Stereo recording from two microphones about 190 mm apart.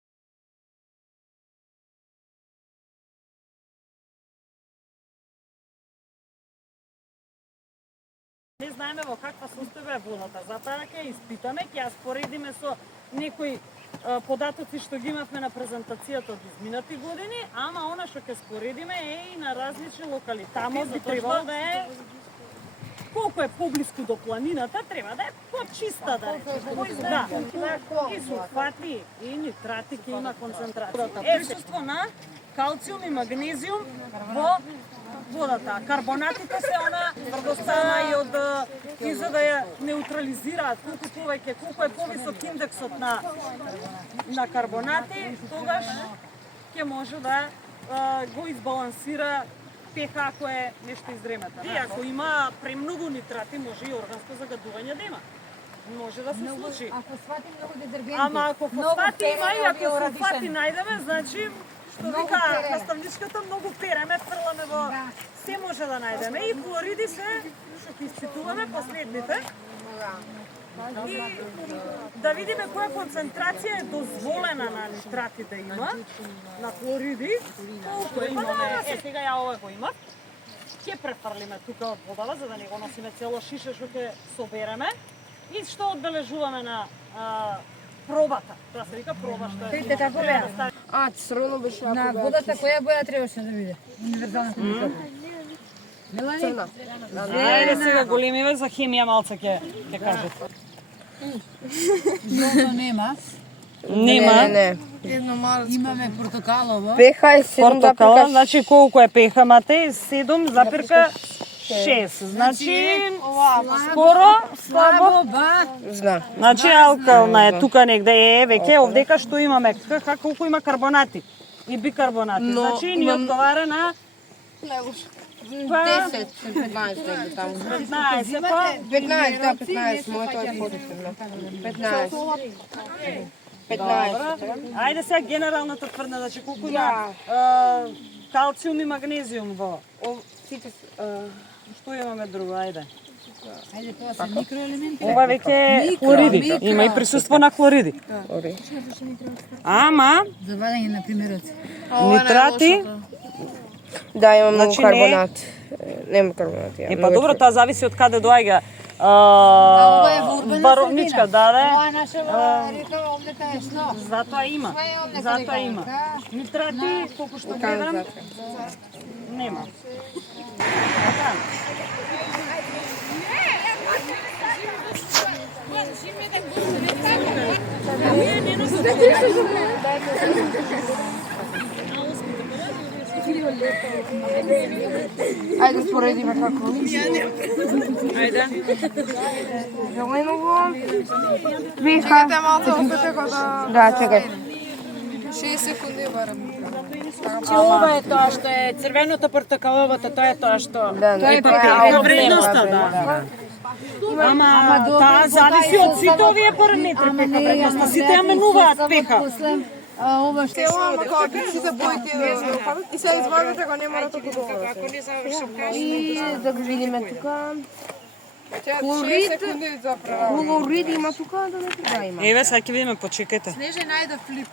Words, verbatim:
Не знаеме во каква состојба е водата, затоа ќе испитаме, ќе ја споредиме со некои податоци што ги имавме на презентацијата од изминати години, ама она што ќе споредиме е и на различни локалитети. Тамо би требало да е колку е поблиску до планината, треба да е почиста да е. Да, и сулфати и нитрати ќе има концентрација. Присуство на калциум и магнезиум во водата. Карбонатите се она предоставена и од и за да ја неутрализираат колку повеќе, колку е повисок индексот на на карбонати, тогаш ќе може да а, го избалансира pH ако е нешто изремето. И ако има премногу нитрати, може и органско загадување да има. Може да се случи. Ако фосфати многу дезербенти. Ама ако фосфати има и ако сулфати најдеме, значи што вика наставничката, многу переме, фрламе во се може да најдеме. И флориди се што ќе испитуваме последните. И да видиме која концентрација е дозволена на нитрати да има, на хлориди, колку имаме. Е, сега ја ова го има. Ќе префрлиме тука од водава, за да не го носиме цело шише што ќе собереме. И што одбележуваме на а, пробата. Тоа се вика проба, што е. Видите како беа? А, црвено беше ако на водата која боја требаше да биде? Универзална концентрација. Црна. Ајде сега големиве за хемија малце ќе ќе кажете. Жолто нема. Нема. Не, не. Едно мало. Имаме портокалово. pH е седум запирка шест. Значи колку е pH мате? седум запирка шест. Значи скоро слабо. Знам. Значи алкална е тука негде е веќе овдека што имаме? Колку има карбонати и бикарбонати. Значи ни одговара на десет, петнаесет таму. петнаесет, петнаесет, да, петнаесет, моето е позитивно. петнаесет. петнаесет. Ајде сега генералната тврдна, значи колку има калциум и магнезиум во. Што имаме друго, ајде. Ајде, тоа се микроелементи. Ова веќе е хлориди, има и присуство на хлориди. Ама за вадење на примероци. Нитрати. Да, има многу значи, карбонат. Не... Нема карбонат. Ја. Е, па добро, тоа зависи од каде доаѓа. Ова е во урбана бароничка, да, да. Ова е наша река, омлета е сно. Затоа има. Затоа има. Нитрати, колку што гледам, нема. Ајде споредиме како. Ајде. Зелено. Чекайте малце, опете го да... Да, чекај. шест секунди барем. Че ова е тоа што е црвеното портокаловото, тоа е тоа што... Тоа е тоа вредноста, да. Ама таа зависи од сите овие параметри, пека вредноста. Сите ја менуваат пека. Ова што ова како сите боите и се избавите го не мора толку долго. Како не завршим и да го видиме тука. Хлорид, хлорид има тука, да не тука има. Еве сега ќе видиме, почекајте. Снеже најде флип.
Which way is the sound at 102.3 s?
55° left (ahead or behind).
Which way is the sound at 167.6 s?
5° right (ahead or behind).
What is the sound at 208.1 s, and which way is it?
Speech, 45° left (ahead or behind).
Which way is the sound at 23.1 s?
5° left (ahead or behind).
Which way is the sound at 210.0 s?
25° right (ahead or behind).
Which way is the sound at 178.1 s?
60° left (ahead or behind).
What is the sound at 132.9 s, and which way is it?
Speech, 60° left (ahead or behind).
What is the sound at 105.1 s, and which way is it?
Speech, 55° left (ahead or behind).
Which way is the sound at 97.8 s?
25° right (ahead or behind).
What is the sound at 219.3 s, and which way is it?
Speech, 20° right (ahead or behind).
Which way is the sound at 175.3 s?
30° left (ahead or behind).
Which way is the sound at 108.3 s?
25° right (ahead or behind).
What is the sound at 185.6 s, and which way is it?
Speech, 25° right (ahead or behind).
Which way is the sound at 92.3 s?
55° left (ahead or behind).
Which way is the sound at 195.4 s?
20° right (ahead or behind).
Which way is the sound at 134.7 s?
5° left (ahead or behind).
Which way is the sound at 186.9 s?
50° right (ahead or behind).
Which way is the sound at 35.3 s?
Centre (ahead or behind).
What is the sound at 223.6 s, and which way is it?
Speech, 50° left (ahead or behind).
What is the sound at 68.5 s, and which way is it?
Speech, 10° left (ahead or behind).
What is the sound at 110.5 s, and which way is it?
Speech, 5° right (ahead or behind).